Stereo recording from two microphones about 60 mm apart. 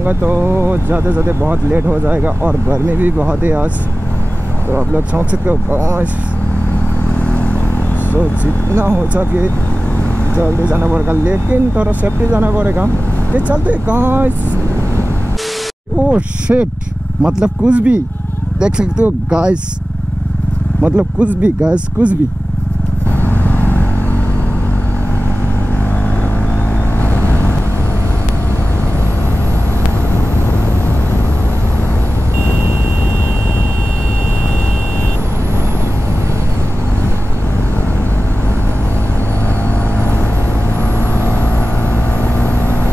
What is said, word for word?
तो ज़्यादा ज़्यादा बहुत लेट हो जाएगा और गर्मी भी बहुत है आज, तो आप लोग समझ सकते हो गाँव। तो जितना हो सके जल्दी जाना पड़ेगा, लेकिन थोड़ा सेफ्टी जाना पड़ेगा। ये चलते गाइस। ओ शिट, मतलब कुछ भी देख सकते हो गाइस, मतलब कुछ भी गाइस, कुछ भी।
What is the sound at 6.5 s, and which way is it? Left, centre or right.
Vehicle, left.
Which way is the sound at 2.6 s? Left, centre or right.
Right.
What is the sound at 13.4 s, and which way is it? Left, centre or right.
Speech, right.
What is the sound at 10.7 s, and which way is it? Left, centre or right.
Speech, right.